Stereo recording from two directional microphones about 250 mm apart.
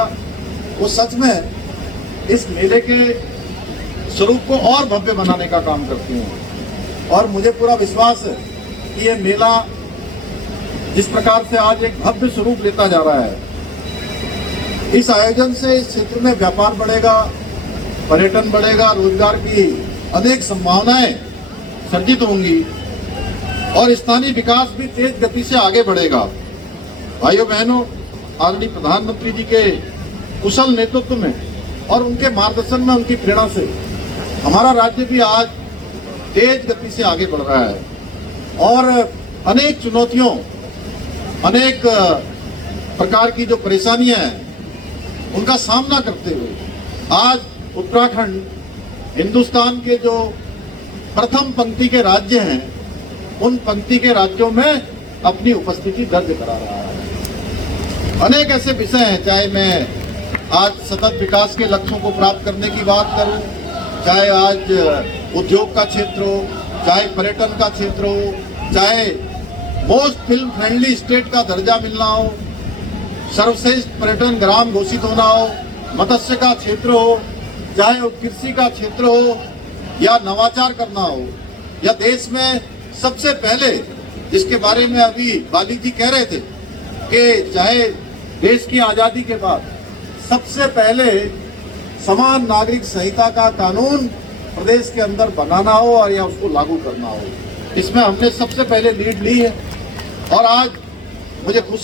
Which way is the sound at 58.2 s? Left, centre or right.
Centre.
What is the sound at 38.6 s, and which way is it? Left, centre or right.
A man's voice, centre.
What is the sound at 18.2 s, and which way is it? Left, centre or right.
A man's voice, centre.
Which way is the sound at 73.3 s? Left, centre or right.
Centre.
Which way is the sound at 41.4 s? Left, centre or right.
Centre.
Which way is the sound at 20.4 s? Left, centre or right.
Centre.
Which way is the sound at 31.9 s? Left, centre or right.
Centre.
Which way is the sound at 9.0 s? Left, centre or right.
Centre.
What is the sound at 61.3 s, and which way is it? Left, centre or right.
A man's voice, centre.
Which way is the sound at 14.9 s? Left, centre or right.
Centre.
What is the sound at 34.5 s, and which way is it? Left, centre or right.
A man's voice, centre.